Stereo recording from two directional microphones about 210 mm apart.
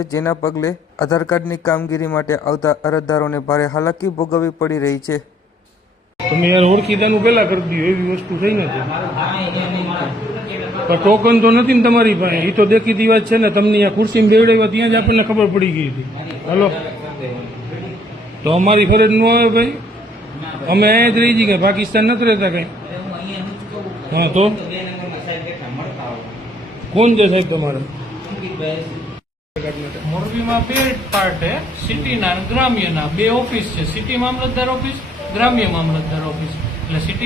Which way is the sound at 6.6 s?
30° right (ahead or behind).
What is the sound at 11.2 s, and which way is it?
A man's voice, 45° right (ahead or behind).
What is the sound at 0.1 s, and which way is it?
Speech, 15° left (ahead or behind).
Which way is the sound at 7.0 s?
50° right (ahead or behind).